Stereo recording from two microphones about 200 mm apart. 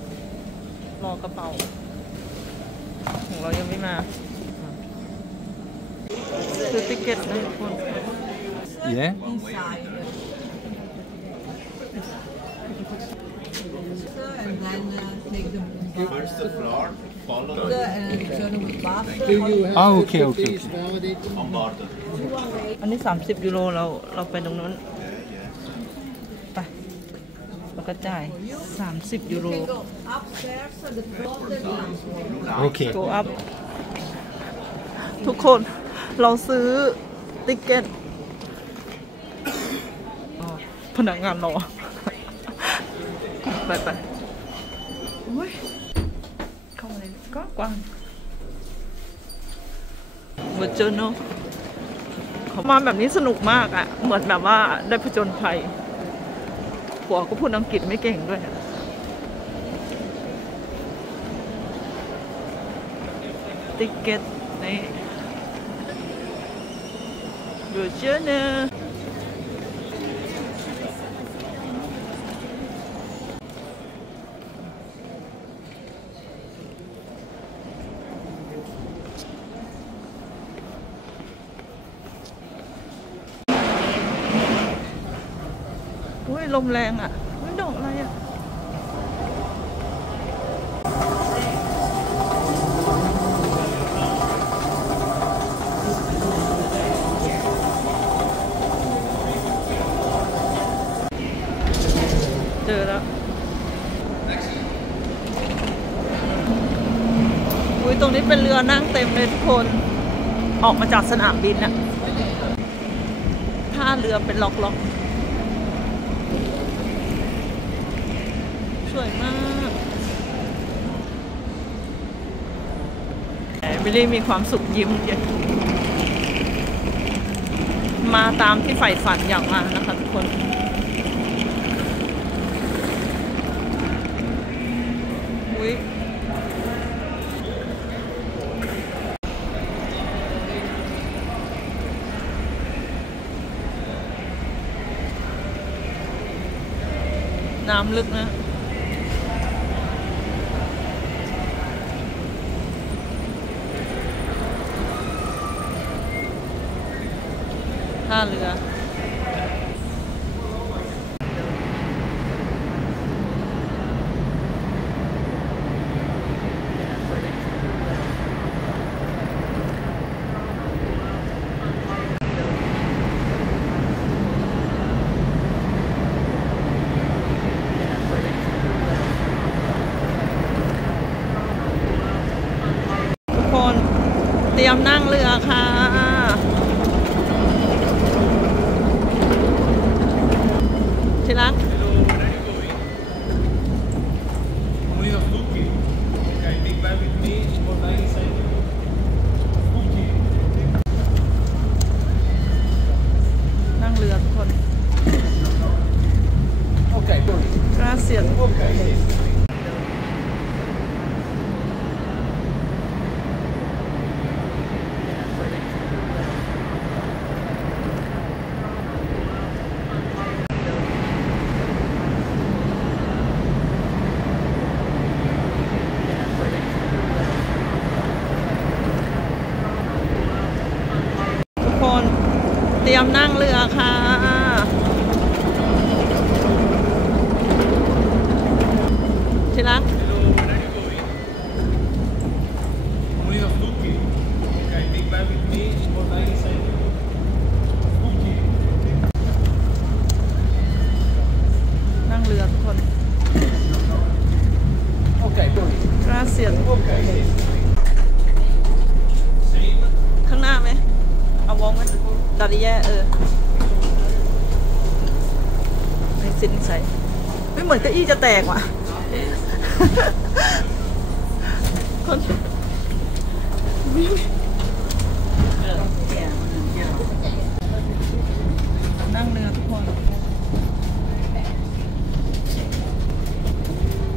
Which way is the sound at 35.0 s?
20° right (ahead or behind).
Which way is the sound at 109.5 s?
20° right (ahead or behind).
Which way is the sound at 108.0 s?
Centre (ahead or behind).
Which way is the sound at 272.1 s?
25° left (ahead or behind).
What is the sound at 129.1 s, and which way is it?
Speech, 5° left (ahead or behind).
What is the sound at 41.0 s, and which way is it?
Speech, centre (ahead or behind).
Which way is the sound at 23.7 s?
Centre (ahead or behind).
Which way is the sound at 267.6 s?
10° left (ahead or behind).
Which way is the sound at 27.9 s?
Centre (ahead or behind).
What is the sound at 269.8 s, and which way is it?
Whimper, 15° left (ahead or behind).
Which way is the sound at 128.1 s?
5° right (ahead or behind).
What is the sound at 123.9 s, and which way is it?
Speech, 5° right (ahead or behind).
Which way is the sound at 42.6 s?
5° right (ahead or behind).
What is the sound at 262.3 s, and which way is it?
Speech, 5° left (ahead or behind).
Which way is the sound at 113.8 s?
Centre (ahead or behind).